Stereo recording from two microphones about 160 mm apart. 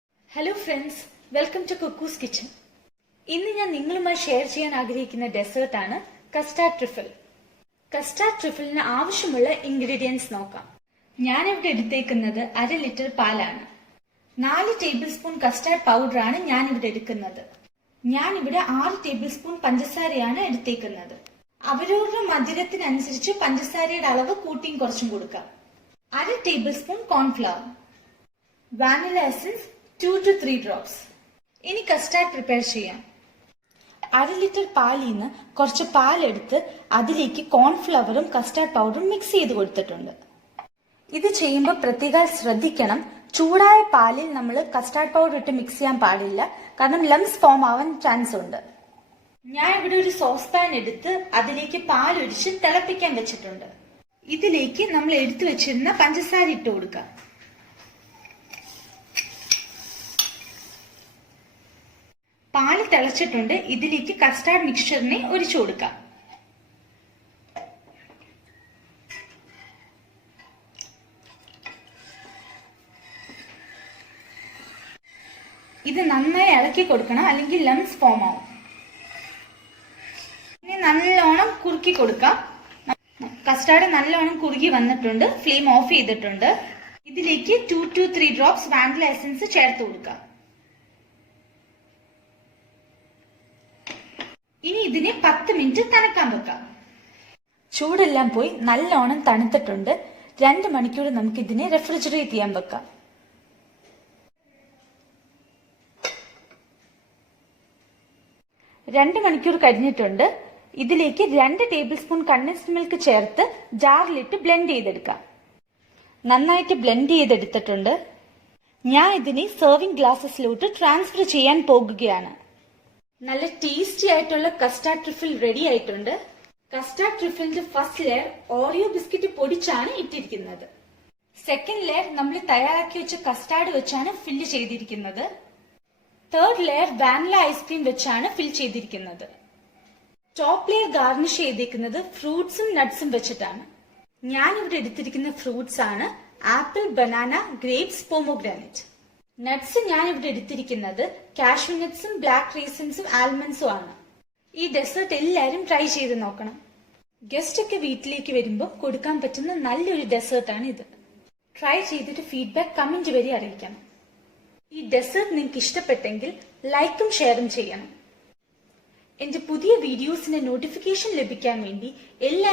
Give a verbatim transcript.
Hello friends, welcome to cuckoo's kitchen. ഇന്ന് ഞാൻ നിങ്ങളുമായി ഷെയർ ചെയ്യാൻ ആഗ്രഹിക്കുന്ന ഡെസേർട്ടാണ് കസ്റ്റാർഡ് ട്രിഫിൾ. കസ്റ്റാർഡ് ട്രിഫിളിന് ആവശ്യമുള്ള ഇൻഗ്രീഡിയൻസ് നോക്കാം. ഞാൻ ഇവിടെ എടുത്തേക്കുന്നത് അര ലിറ്റർ പാലാണ്. നാല് ടേബിൾ സ്പൂൺ കസ്റ്റാർഡ് പൗഡറാണ് ഞാൻ ഇവിടെ എടുക്കുന്നത്. ഞാൻ ഇവിടെ ആറ് ടേബിൾ സ്പൂൺ പഞ്ചസാരയാണ് എടുത്തേക്കുന്നത്. അവരവരുടെ മധുരത്തിനനുസരിച്ച് പഞ്ചസാരയുടെ അളവ് കൂട്ടിയും കുറച്ചും കൊടുക്കാം. അര table spoon cornflour, vanilla essence to to three drops. ഇനി കസ്റ്റാർഡ് പ്രിപ്പയർ ചെയ്യാം. അര ലിറ്റർ പാലിൽ നിന്ന് കുറച്ച് പാലെടുത്ത് അതിലേക്ക് കോൺഫ്ലവറും കസ്റ്റാർഡ് പൗഡറും മിക്സ് ചെയ്ത് കൊടുത്തിട്ടുണ്ട്. ഇത് ചെയ്യുമ്പോൾ പ്രത്യേകം ശ്രദ്ധിക്കണം, ചൂടായ പാലിൽ നമ്മൾ കസ്റ്റാർഡ് പൗഡർ ഇട്ട് മിക്സ് ചെയ്യാൻ പാടില്ല, കാരണം ലംസ് ഫോം ആവാൻ ചാൻസ് ഉണ്ട്. ഞാൻ ഇവിടെ ഒരു സോസ് പാൻ എടുത്ത് അതിലേക്ക് പാൽ ഒഴിച്ച് തിളപ്പിക്കാൻ വെച്ചിട്ടുണ്ട്. ഇതിലേക്ക് നമ്മൾ എടുത്തു വെച്ചിരുന്ന പഞ്ചസാര ഇട്ട് കൊടുക്കാം. പാല് തിളച്ചിട്ടുണ്ട്. ഇതിലേക്ക് കസ്റ്റാർഡ് മിക്സ്ചറിനെ ഒഴിച്ചു കൊടുക്കാം. ഇത് നന്നായി ഇളക്കി കൊടുക്കണം, അല്ലെങ്കിൽ ലംസ് ഫോം ആവും. ഇനി നല്ലോണം കുറുക്കി കൊടുക്കാം. കസ്റ്റാർഡ് നല്ലോണം കുറുകി വന്നിട്ടുണ്ട്. ഫ്ലെയിം ഓഫ് ചെയ്തിട്ടുണ്ട്. ഇതിലേക്ക് to to three drops vanilla essence ചേർത്ത് കൊടുക്കാം. ഇനി ഇതിനെ പത്ത് മിനിറ്റ് തണുക്കാൻ വെക്കാം. ചൂടെല്ലാം പോയി നല്ലോണം തണുത്തിട്ടുണ്ട്. രണ്ട് മണിക്കൂർ നമുക്ക് ഇതിനെ റെഫ്രിജറേറ്റ് ചെയ്യാൻ വെക്കാം. രണ്ട് മണിക്കൂർ കഴിഞ്ഞിട്ടുണ്ട്. ഇതിലേക്ക് രണ്ട് ടേബിൾ സ്പൂൺ കണ്ടൻസ്ഡ് മിൽക്ക് ചേർത്ത് ജാറിലിട്ട് ബ്ലെൻഡ് ചെയ്തെടുക്കാം. നന്നായിട്ട് ബ്ലെൻഡ് ചെയ്തെടുത്തിട്ടുണ്ട്. ഞാൻ ഇതിനെ സെർവിംഗ് ഗ്ലാസസിലോട്ട് ട്രാൻസ്ഫർ ചെയ്യാൻ പോകുകയാണ്. നല്ല ടേസ്റ്റി ആയിട്ടുള്ള കസ്റ്റാർഡ് ട്രിഫിൾ റെഡി ആയിട്ടുണ്ട്. Custard ട്രിഫിളിന്റെ first layer Oreo biscuit പൊടിച്ചാണ് ഇട്ടിരിക്കുന്നത്. സെക്കൻഡ് ലെയർ നമ്മൾ തയ്യാറാക്കി വെച്ച കസ്റ്റാർഡ് വെച്ചാണ് ഫില്ല് ചെയ്തിരിക്കുന്നത്. തേർഡ് ലെയർ വാനില ഐസ്ക്രീം വെച്ചാണ് ഫിൽ ചെയ്തിരിക്കുന്നത്. ടോപ്പ് ലെയർ ഗാർണിഷ് ചെയ്തിരിക്കുന്നത് ഫ്രൂട്ട്സും നട്ട്സും വെച്ചിട്ടാണ്. ഞാൻ ഇവിടെ എടുത്തിരിക്കുന്ന ഫ്രൂട്ട്സ് ആണ് apple, banana, grapes, pomegranate. Nuts ഞാൻ ഇവിടെ എടുത്തിരിക്കുന്നത് കാഷ്യൂ നട്ട്സും ബ്ലാക്ക് റീസൻസും ആൽമണ്ട്സും ആണ്. ഈ ഡെസേർട്ട് എല്ലാവരും ട്രൈ ചെയ്ത് നോക്കണം. ഗസ്റ്റ് ഒക്കെ വീട്ടിലേക്ക് വരുമ്പോൾ കൊടുക്കാൻ പറ്റുന്ന നല്ലൊരു ഡെസേർട്ടാണ് ഇത്. ട്രൈ ചെയ്തിട്ട് ഫീഡ്ബാക്ക് കമന്റ് വഴി അറിയിക്കണം. ഈ ഡെസേർട്ട് നിങ്ങൾക്ക് ഇഷ്ടപ്പെട്ടെങ്കിൽ ലൈക്കും ഷെയറും ചെയ്യണം. എന്റെ പുതിയ വീഡിയോസിന്റെ നോട്ടിഫിക്കേഷൻ ലഭിക്കാൻ വേണ്ടി എല്ലാ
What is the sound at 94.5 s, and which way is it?
A woman's voice, 80° right.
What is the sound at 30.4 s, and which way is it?
A woman's voice, 50° right (ahead or behind).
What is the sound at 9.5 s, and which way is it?
A woman's voice, 50° left (ahead or behind).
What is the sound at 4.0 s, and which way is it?
A woman's voice, 45° left (ahead or behind).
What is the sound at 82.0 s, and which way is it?
A woman's voice, 70° right (ahead or behind).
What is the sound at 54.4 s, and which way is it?
A woman's voice, 65° right (ahead or behind).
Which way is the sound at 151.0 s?
40° left (ahead or behind).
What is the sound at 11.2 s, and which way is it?
A woman's voice, 55° left (ahead or behind).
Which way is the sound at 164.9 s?
55° left (ahead or behind).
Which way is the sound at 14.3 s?
55° right (ahead or behind).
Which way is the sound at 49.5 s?
45° right (ahead or behind).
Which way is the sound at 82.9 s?
60° right (ahead or behind).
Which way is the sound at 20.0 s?
50° right (ahead or behind).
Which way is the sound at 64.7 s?
55° right (ahead or behind).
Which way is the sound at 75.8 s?
70° right (ahead or behind).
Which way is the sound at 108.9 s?
45° right (ahead or behind).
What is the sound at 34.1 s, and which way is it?
A woman's voice, 35° right (ahead or behind).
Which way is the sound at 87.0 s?
65° right (ahead or behind).